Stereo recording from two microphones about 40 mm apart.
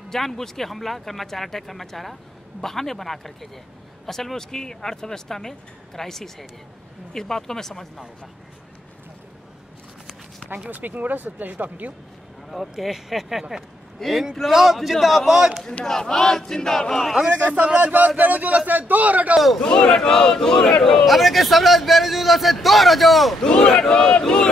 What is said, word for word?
जानबूझ के हमला करना चाह रहा, अटैक करना चाह रहा, बहाने बना करके जो असल में उसकी अर्थव्यवस्था में क्राइसिस है जो, इस बात को हमें समझना होगा। Thank you speaking with us, pleasure talking to you. Okay इनकलाब जिंदाबाद जिंदाबाद जिंदाबाद। अमेरिका साम्राज्यवाद वेनेजुएला से दूर हटो दूर हटो दूर हटो। अमेरिका साम्राज्य वेनेजुएला से दूर हटो दूर हटो दूर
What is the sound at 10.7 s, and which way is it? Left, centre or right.
Speech, right.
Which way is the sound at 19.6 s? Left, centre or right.
Left.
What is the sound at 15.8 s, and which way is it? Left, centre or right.
Speech, centre.